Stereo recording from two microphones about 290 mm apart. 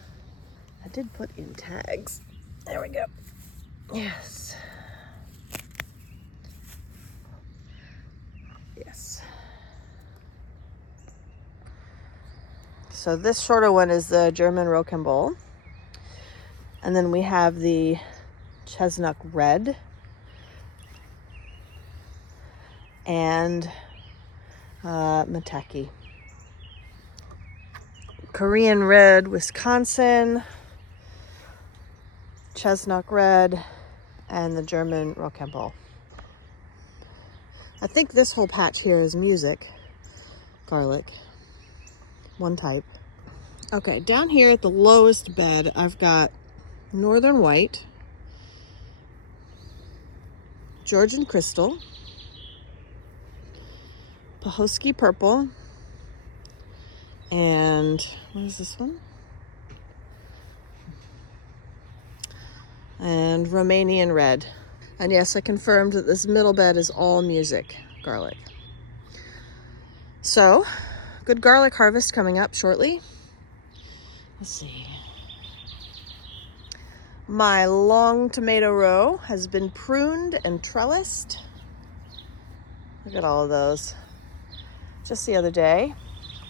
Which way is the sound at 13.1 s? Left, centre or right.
Centre.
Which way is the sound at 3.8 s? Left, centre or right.
Centre.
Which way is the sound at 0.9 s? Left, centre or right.
Centre.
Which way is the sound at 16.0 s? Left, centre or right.
Centre.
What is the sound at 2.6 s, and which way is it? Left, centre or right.
A woman's voice, centre.